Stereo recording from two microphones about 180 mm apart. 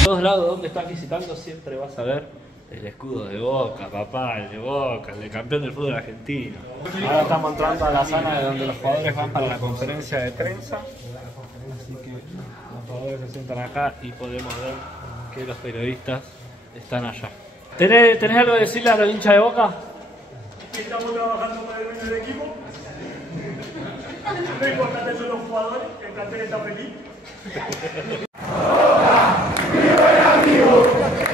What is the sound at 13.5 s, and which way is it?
A man's voice, 5° right (ahead or behind).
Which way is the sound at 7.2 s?
15° right (ahead or behind).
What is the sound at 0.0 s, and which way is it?
A man's voice, centre (ahead or behind).